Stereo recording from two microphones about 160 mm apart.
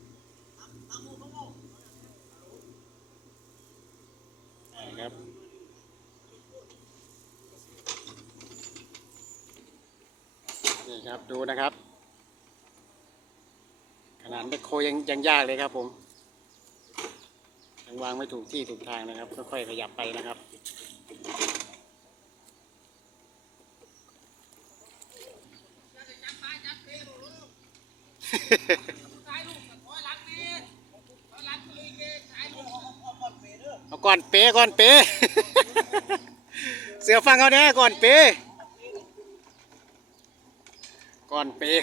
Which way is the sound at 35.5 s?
20° right (ahead or behind).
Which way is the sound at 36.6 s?
10° left (ahead or behind).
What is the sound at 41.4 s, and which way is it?
Speech, 15° right (ahead or behind).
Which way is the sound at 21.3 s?
5° right (ahead or behind).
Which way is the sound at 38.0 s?
15° left (ahead or behind).